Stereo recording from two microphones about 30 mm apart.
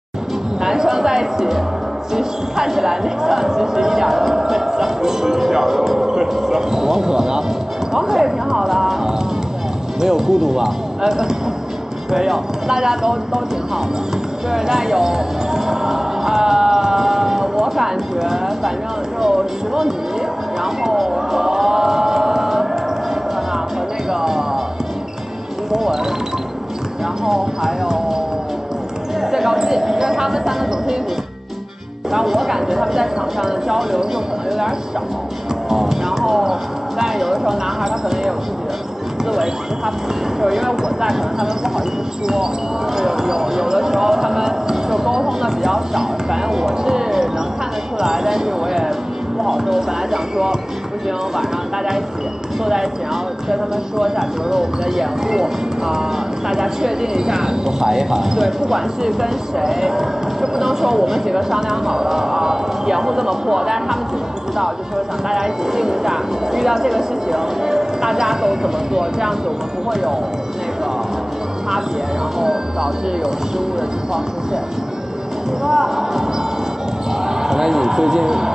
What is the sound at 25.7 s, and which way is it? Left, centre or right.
Clip-clop, centre.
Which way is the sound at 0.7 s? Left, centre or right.
Centre.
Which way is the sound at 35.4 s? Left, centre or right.
Centre.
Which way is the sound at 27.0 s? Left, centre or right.
Centre.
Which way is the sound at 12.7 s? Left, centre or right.
Centre.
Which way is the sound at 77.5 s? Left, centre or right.
Centre.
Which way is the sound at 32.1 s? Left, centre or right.
Centre.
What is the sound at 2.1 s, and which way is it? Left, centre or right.
Speech, centre.